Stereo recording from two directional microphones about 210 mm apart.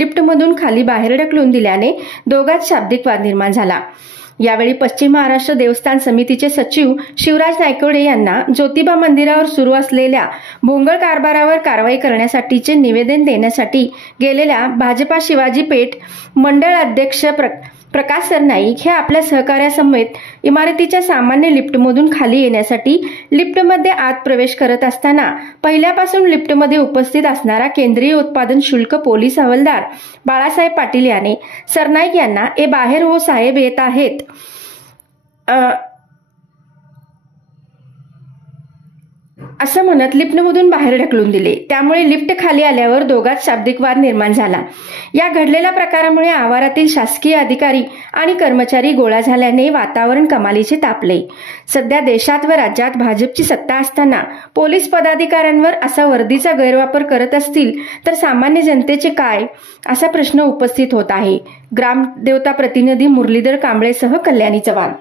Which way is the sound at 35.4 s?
45° right (ahead or behind).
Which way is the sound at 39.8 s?
45° right (ahead or behind).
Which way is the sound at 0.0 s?
50° right (ahead or behind).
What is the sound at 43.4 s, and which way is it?
A woman's voice, 45° right (ahead or behind).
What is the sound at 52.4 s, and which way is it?
A woman's voice, 50° right (ahead or behind).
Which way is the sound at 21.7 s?
45° right (ahead or behind).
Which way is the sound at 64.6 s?
30° right (ahead or behind).